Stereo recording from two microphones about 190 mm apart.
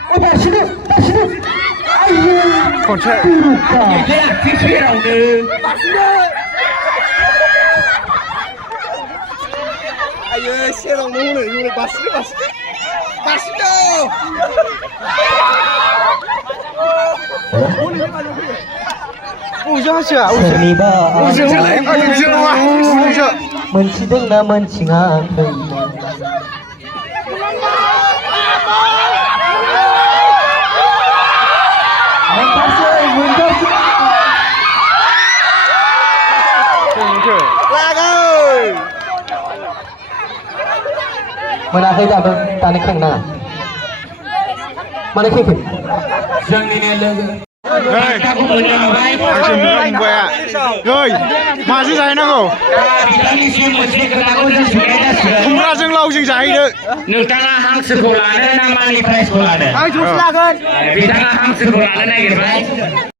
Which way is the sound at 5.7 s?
60° right (ahead or behind).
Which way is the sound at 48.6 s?
25° left (ahead or behind).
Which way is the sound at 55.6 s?
Centre (ahead or behind).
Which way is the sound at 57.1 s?
40° left (ahead or behind).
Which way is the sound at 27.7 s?
15° left (ahead or behind).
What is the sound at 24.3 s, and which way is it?
Speech, centre (ahead or behind).